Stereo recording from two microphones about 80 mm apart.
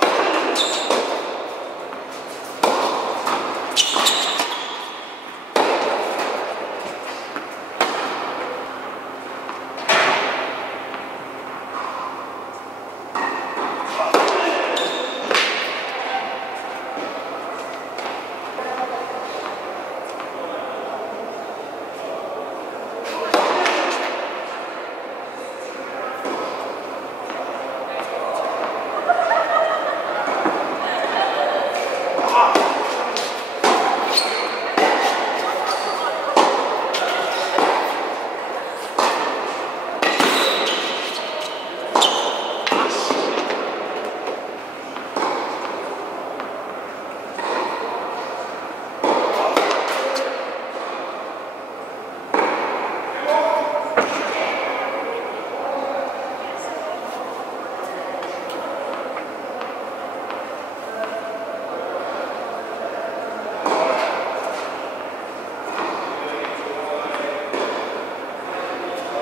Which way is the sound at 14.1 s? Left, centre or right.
Centre.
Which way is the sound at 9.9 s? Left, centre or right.
Left.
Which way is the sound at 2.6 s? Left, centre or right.
Centre.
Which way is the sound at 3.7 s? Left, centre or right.
Centre.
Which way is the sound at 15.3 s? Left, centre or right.
Centre.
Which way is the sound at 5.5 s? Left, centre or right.
Centre.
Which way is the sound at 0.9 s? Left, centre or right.
Centre.